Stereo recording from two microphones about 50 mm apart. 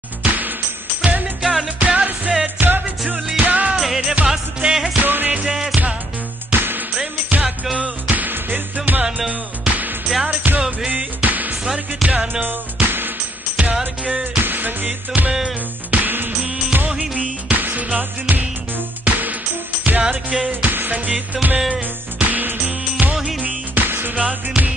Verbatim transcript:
प्यार से जो भी छू लिया तेरे वास्ते है सोने जैसा। प्रेमिका को दिल मानो, प्यार को भी स्वर्ग जानो। प्यार के संगीत में मोहिनी सुरागनी, प्यार के संगीत में मोहिनी सुरागनी।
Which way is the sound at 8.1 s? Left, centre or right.
Right.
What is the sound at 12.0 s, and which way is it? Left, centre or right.
Music, right.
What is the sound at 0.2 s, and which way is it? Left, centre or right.
Music, right.